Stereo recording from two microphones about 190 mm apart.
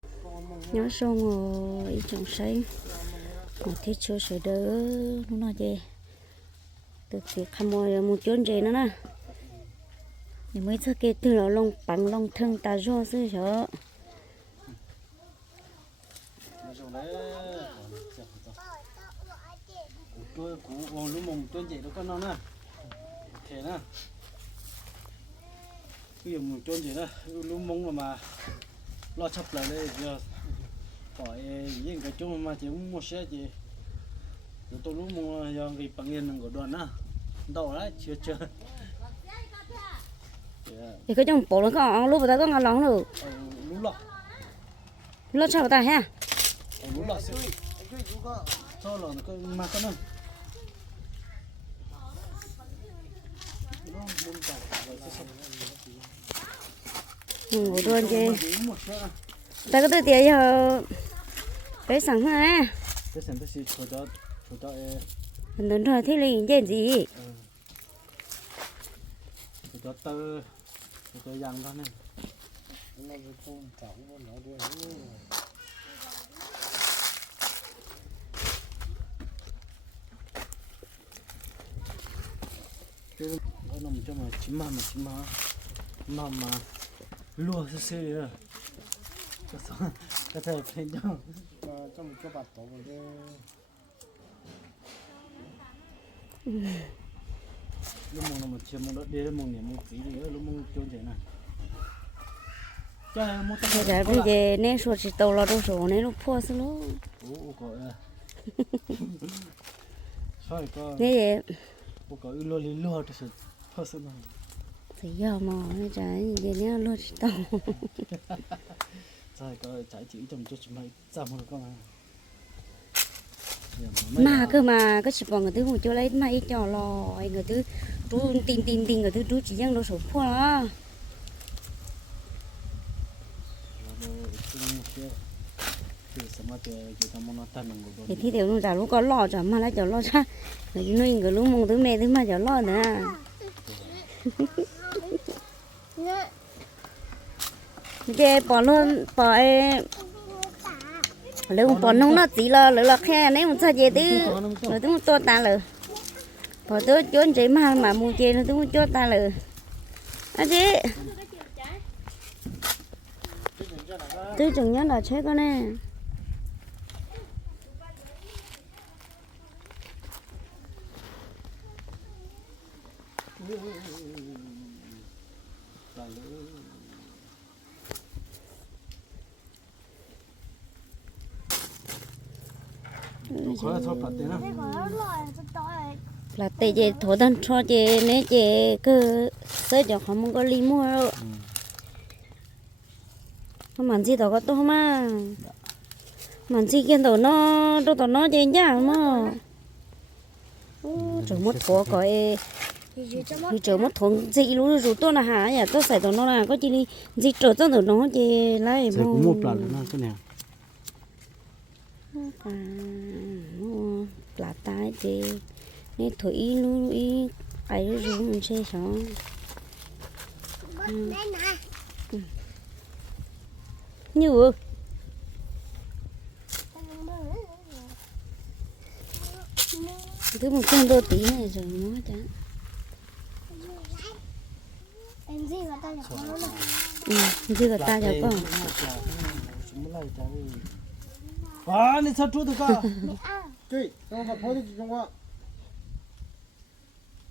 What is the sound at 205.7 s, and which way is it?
Speech, 10° right (ahead or behind).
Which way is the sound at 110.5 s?
Centre (ahead or behind).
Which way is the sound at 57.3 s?
40° right (ahead or behind).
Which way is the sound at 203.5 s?
20° right (ahead or behind).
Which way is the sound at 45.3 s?
15° right (ahead or behind).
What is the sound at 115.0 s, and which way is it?
Speech, 15° right (ahead or behind).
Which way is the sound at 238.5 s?
20° left (ahead or behind).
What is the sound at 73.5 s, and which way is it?
Speech, 30° right (ahead or behind).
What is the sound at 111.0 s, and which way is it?
Speech, 15° right (ahead or behind).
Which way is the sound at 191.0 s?
10° left (ahead or behind).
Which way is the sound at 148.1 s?
10° right (ahead or behind).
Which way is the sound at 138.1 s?
10° right (ahead or behind).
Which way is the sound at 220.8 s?
40° right (ahead or behind).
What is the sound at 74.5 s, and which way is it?
Speech, 20° left (ahead or behind).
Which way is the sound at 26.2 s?
5° left (ahead or behind).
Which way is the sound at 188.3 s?
20° right (ahead or behind).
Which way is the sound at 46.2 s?
40° right (ahead or behind).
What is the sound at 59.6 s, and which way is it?
Speech, 20° right (ahead or behind).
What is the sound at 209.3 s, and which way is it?
Speech, 10° left (ahead or behind).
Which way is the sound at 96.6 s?
15° right (ahead or behind).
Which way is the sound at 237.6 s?
20° right (ahead or behind).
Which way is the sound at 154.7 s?
15° right (ahead or behind).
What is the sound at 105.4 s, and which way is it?
Speech, centre (ahead or behind).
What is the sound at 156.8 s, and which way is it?
Speech, 15° right (ahead or behind).